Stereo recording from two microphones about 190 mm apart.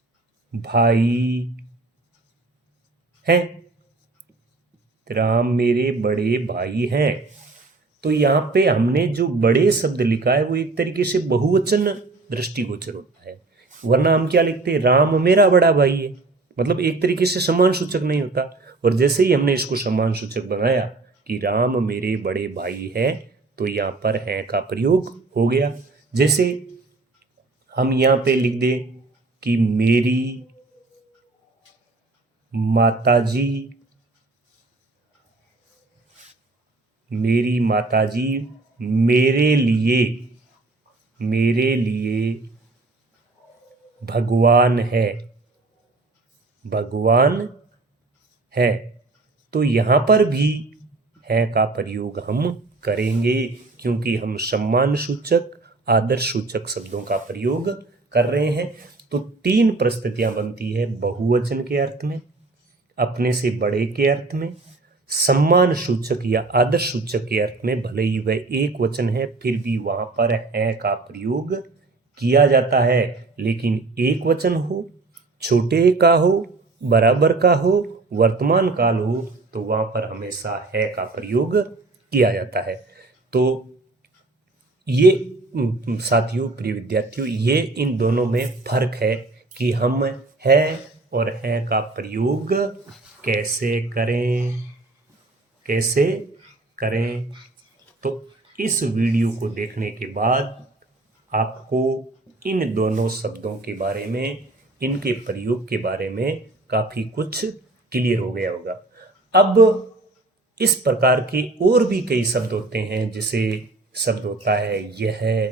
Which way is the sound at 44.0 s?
55° right (ahead or behind).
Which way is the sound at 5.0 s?
55° right (ahead or behind).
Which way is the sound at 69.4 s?
55° right (ahead or behind).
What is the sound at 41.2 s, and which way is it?
Speech, 55° right (ahead or behind).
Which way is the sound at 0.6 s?
55° right (ahead or behind).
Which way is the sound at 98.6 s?
45° right (ahead or behind).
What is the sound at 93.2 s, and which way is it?
Speech, 50° right (ahead or behind).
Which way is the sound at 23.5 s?
55° right (ahead or behind).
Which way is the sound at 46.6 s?
55° right (ahead or behind).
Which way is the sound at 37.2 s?
55° right (ahead or behind).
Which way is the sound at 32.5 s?
55° right (ahead or behind).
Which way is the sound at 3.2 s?
60° right (ahead or behind).